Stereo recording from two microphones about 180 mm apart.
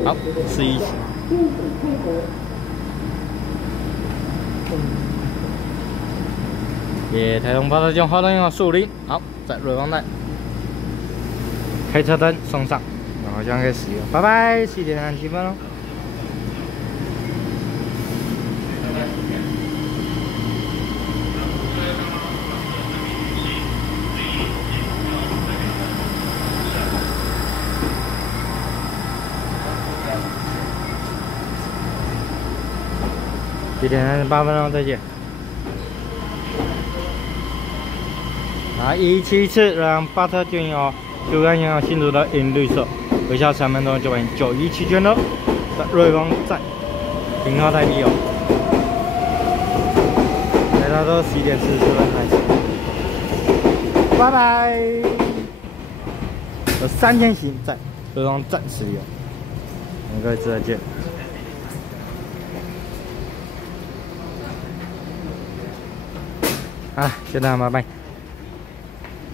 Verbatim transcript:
好，试一。也台东八大江花东银行树林，好，在瑞芳站开车灯送上，然后将可以使用。拜拜，七点三十七分喽。七点三十八分喽，再见。 啊，一七次让巴特军营就安银行新竹的银绿色，回下三分钟就把九一七圈了，在瑞芳站停靠台币哦。来到都十一点四十分开始，拜拜。有三天行在瑞芳站使用，我们各位再见。啊，谢谢大家，拜拜。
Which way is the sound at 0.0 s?
35° left (ahead or behind).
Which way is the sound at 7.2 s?
30° left (ahead or behind).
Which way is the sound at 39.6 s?
Centre (ahead or behind).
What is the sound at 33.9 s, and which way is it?
Speech, centre (ahead or behind).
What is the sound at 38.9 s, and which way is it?
Speech, 20° left (ahead or behind).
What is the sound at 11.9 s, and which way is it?
Speech, 5° left (ahead or behind).